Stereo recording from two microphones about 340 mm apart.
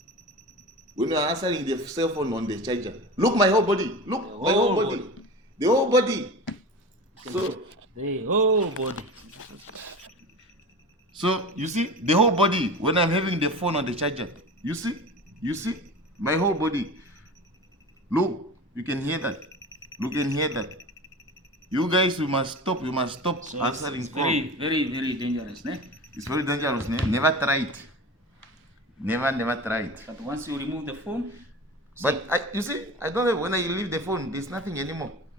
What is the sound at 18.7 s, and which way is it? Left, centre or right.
A man's voice, centre.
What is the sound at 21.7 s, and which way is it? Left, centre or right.
A man's voice, centre.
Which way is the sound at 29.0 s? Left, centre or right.
Centre.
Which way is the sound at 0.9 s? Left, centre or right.
Centre.